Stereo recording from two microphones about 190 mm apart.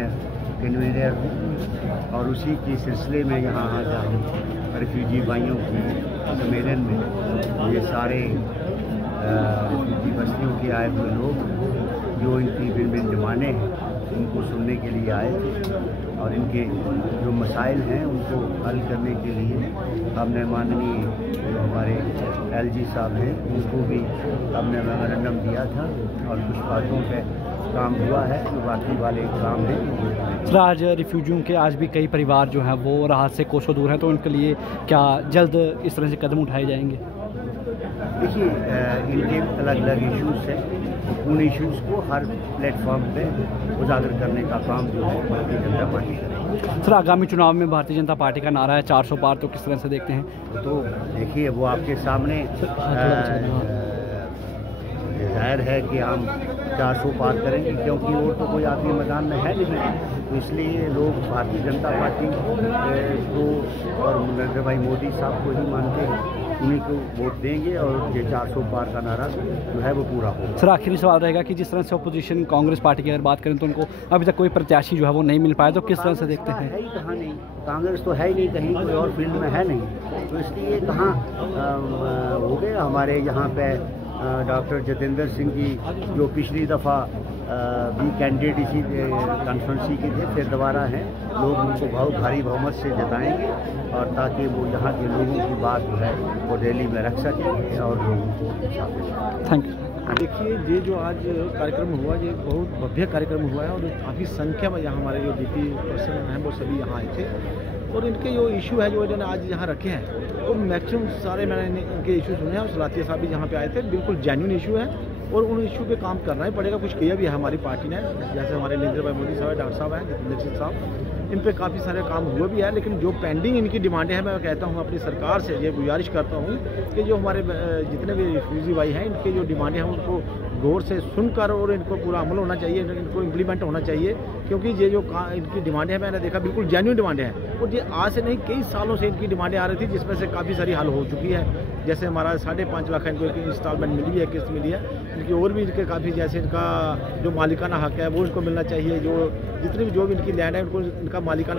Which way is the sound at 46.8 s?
40° left (ahead or behind).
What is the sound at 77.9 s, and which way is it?
Speech, 5° left (ahead or behind).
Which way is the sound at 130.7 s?
5° left (ahead or behind).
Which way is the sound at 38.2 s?
10° left (ahead or behind).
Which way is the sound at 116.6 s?
5° left (ahead or behind).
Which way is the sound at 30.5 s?
35° left (ahead or behind).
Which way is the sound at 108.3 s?
5° left (ahead or behind).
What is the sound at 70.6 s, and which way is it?
Speech, 45° left (ahead or behind).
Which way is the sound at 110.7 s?
5° left (ahead or behind).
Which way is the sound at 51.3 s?
10° left (ahead or behind).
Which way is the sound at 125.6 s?
5° left (ahead or behind).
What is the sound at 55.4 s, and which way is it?
Speech, 5° left (ahead or behind).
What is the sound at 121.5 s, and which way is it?
Speech, 5° left (ahead or behind).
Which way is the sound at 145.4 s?
Centre (ahead or behind).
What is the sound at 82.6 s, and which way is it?
Speech, 10° left (ahead or behind).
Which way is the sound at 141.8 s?
5° left (ahead or behind).